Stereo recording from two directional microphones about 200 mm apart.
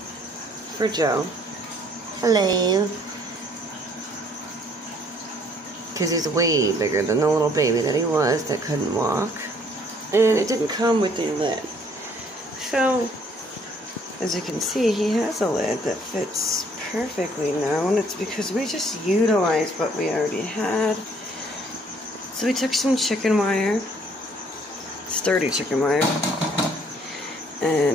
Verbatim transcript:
for Joe. Hello. Because he's way bigger than the little baby that he was that couldn't walk. And it didn't come with a lid. So, as you can see, he has a lid that fits perfectly now. And it's because we just utilized what we already had. So we took some chicken wire, sturdy chicken wire, and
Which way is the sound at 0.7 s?
20° right (ahead or behind).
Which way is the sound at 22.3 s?
Centre (ahead or behind).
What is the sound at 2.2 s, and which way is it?
A woman's voice, 20° right (ahead or behind).